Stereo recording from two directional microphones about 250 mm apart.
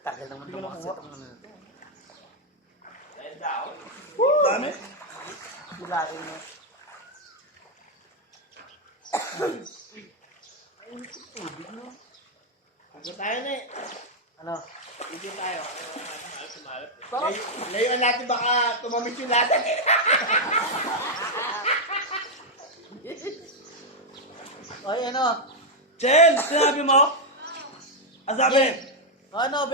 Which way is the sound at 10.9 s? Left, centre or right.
Left.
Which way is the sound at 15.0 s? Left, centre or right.
Left.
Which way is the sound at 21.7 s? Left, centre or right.
Left.